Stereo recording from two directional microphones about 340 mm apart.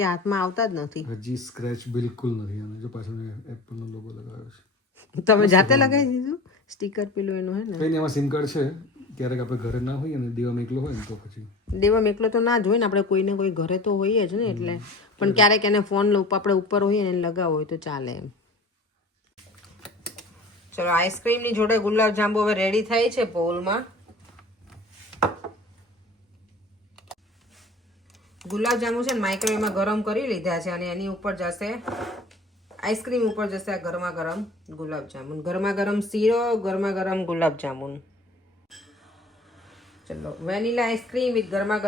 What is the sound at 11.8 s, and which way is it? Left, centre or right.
Speech, centre.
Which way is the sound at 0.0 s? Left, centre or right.
Centre.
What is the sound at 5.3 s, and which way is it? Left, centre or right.
A woman's voice, left.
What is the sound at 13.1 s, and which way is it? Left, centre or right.
Speech, centre.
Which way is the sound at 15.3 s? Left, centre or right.
Left.